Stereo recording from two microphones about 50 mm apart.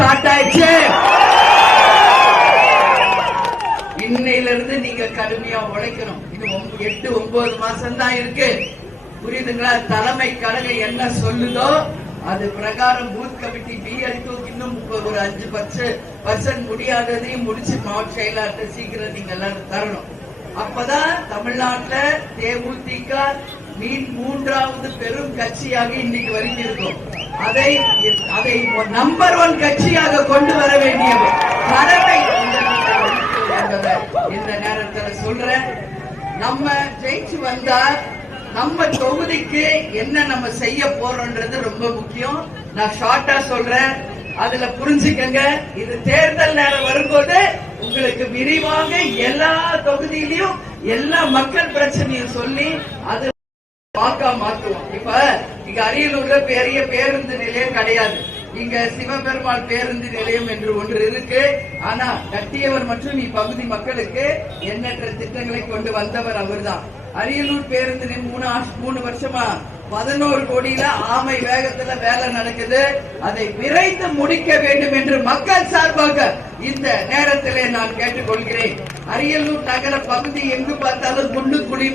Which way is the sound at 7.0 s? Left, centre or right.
Left.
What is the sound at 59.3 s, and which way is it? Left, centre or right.
A man's voice, left.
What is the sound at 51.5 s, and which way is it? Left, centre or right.
A man's voice, left.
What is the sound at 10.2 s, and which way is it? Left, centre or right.
A woman's voice, left.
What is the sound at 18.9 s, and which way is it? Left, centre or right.
A woman's voice, left.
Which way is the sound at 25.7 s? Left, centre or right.
Left.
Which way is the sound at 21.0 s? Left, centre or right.
Centre.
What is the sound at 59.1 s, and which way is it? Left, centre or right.
A man's voice, centre.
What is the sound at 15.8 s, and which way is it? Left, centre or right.
A man's voice, left.